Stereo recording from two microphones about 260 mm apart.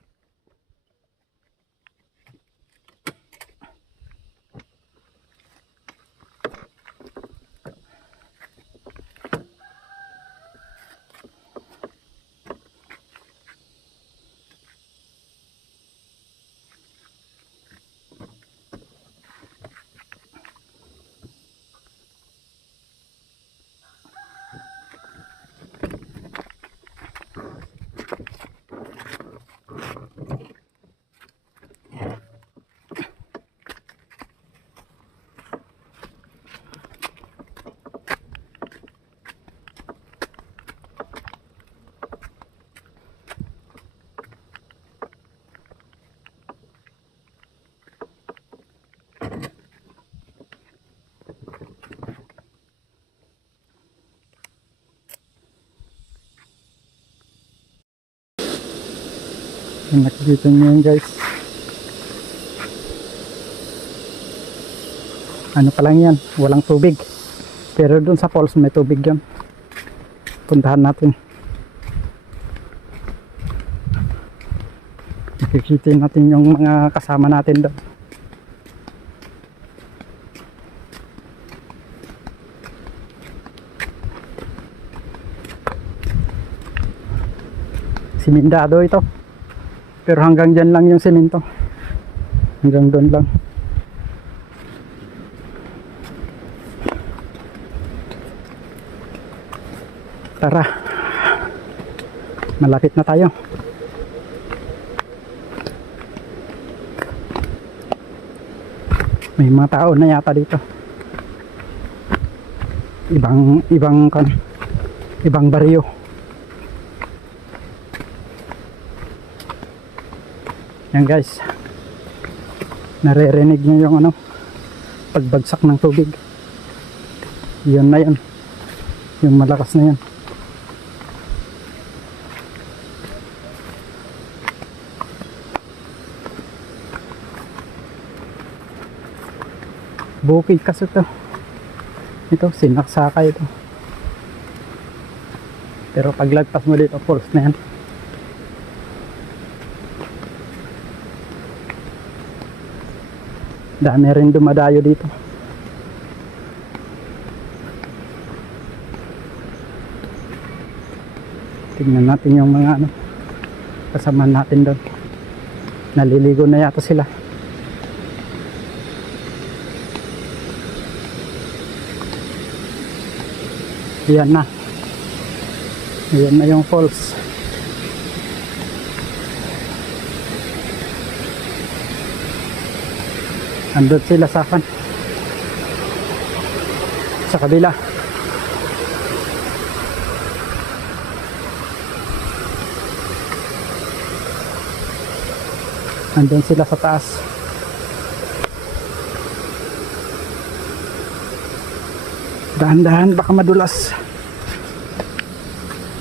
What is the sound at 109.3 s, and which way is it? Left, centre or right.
Speech, right.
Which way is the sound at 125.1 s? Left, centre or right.
Right.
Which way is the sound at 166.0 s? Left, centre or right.
Centre.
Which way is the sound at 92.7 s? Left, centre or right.
Right.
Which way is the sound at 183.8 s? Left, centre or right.
Centre.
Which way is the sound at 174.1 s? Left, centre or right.
Right.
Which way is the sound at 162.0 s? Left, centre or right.
Right.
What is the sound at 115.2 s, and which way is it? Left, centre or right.
Speech, right.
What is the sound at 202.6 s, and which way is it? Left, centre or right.
Speech, right.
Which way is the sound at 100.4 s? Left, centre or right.
Centre.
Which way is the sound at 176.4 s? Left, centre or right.
Right.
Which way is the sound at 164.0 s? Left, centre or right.
Right.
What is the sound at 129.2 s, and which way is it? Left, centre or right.
Speech, centre.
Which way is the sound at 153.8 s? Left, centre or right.
Centre.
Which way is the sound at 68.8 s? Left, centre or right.
Centre.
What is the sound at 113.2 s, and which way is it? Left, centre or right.
Speech, right.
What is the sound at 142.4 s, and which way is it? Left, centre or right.
Speech, centre.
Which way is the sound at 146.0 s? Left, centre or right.
Right.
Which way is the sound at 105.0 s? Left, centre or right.
Centre.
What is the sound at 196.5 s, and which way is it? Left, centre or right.
Speech, right.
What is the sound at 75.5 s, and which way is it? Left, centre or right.
Speech, right.